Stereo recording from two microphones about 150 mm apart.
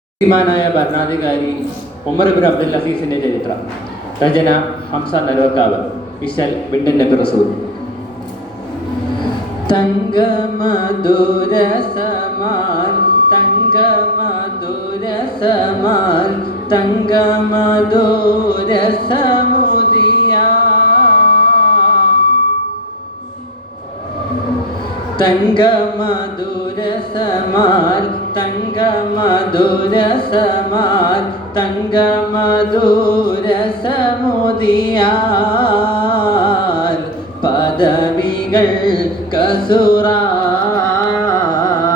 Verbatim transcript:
ായ ഭരണാധികാരി ഉമർ ഇബ്നു അബ്ദുൽ അസീസിൻ്റെ ചരിത്രം. രചന ഹംസ നലോക്കാവ്. വിശൽ ബിണ്ടൻ നബി റസൂൽ. തങ്കമധുരസമാൻ തങ്കമധുരസമാൻ തങ്കമധുരസമുദിയ തങ്കമധുരസമാൻ തങ്കമധുരസമാൻ തങ്കമധുരസമുദിയാൽ പദവികൾ കസുറാ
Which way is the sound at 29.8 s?
35° left (ahead or behind).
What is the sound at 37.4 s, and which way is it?
Mantra, 30° left (ahead or behind).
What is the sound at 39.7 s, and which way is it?
Music, 30° left (ahead or behind).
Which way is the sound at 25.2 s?
30° left (ahead or behind).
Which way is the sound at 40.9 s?
25° left (ahead or behind).